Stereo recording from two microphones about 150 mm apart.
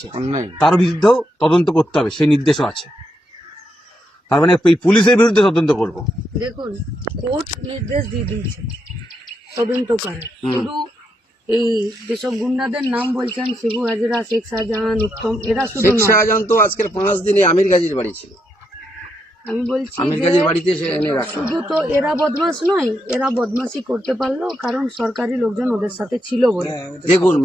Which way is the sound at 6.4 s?
30° right (ahead or behind).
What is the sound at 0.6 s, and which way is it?
A man's voice, centre (ahead or behind).